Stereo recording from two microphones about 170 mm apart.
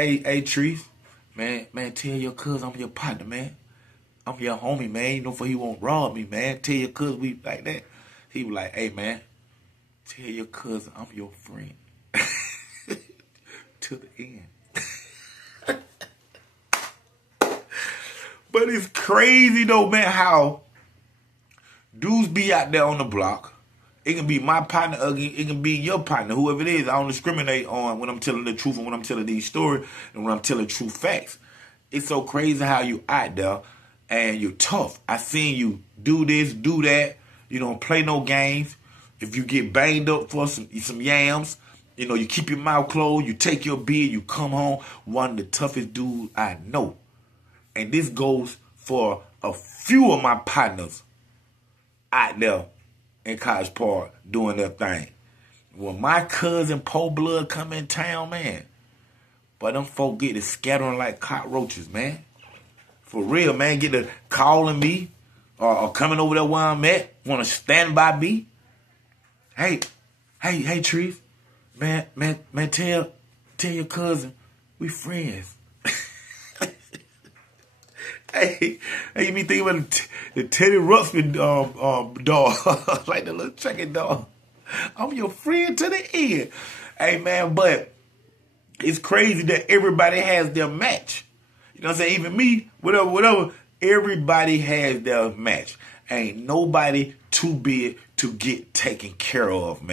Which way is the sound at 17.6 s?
5° left (ahead or behind).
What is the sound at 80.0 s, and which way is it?
A man's voice, 10° left (ahead or behind).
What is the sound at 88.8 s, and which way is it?
A man's voice, 10° left (ahead or behind).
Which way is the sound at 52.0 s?
10° left (ahead or behind).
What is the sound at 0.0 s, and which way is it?
Speech, 10° left (ahead or behind).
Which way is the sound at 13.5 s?
10° left (ahead or behind).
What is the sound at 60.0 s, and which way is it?
Speech, 10° left (ahead or behind).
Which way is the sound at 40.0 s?
5° left (ahead or behind).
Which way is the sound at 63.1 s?
10° left (ahead or behind).